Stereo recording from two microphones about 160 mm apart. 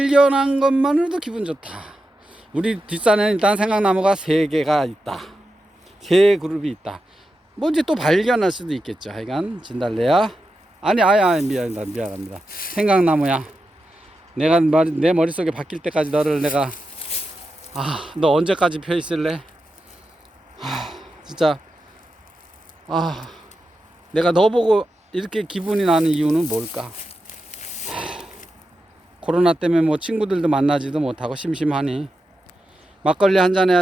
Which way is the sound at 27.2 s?
50° left (ahead or behind).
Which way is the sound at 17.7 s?
5° right (ahead or behind).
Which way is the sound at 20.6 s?
Centre (ahead or behind).